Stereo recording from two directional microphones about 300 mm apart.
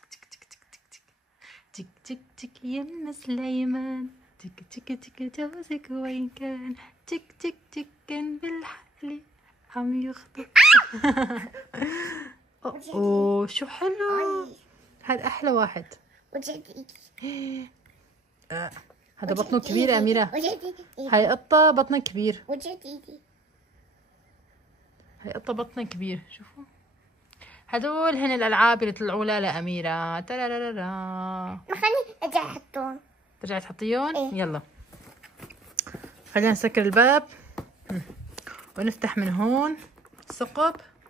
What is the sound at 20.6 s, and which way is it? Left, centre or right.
Speech, centre.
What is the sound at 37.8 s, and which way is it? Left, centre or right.
Speech, centre.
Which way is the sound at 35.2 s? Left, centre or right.
Centre.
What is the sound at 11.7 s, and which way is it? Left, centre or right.
Throat clearing, centre.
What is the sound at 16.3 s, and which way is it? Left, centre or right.
A woman's voice, right.